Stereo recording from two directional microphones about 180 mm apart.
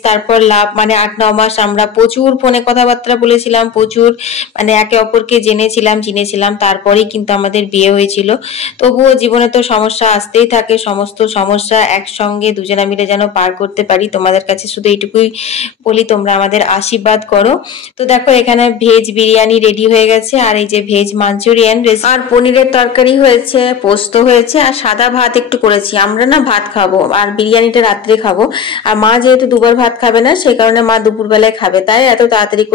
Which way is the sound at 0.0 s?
35° left (ahead or behind).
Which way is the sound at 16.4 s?
35° left (ahead or behind).